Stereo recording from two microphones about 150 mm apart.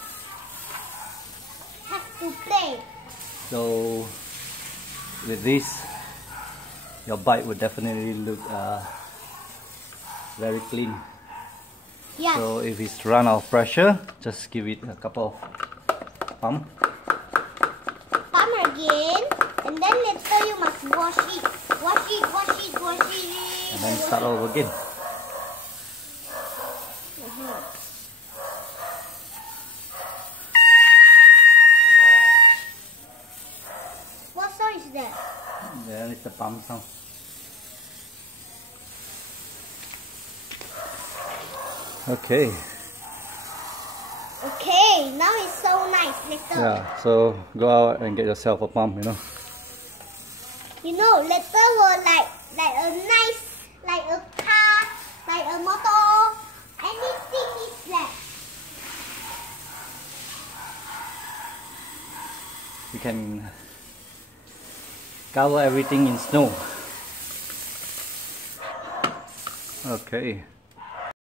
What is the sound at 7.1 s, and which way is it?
Speech, 15° left (ahead or behind).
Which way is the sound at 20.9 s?
10° left (ahead or behind).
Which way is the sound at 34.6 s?
55° right (ahead or behind).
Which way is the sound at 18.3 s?
30° right (ahead or behind).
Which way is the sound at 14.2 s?
5° left (ahead or behind).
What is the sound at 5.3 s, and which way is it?
Speech, 15° left (ahead or behind).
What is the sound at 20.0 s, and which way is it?
A child's voice, 35° right (ahead or behind).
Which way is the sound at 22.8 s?
10° left (ahead or behind).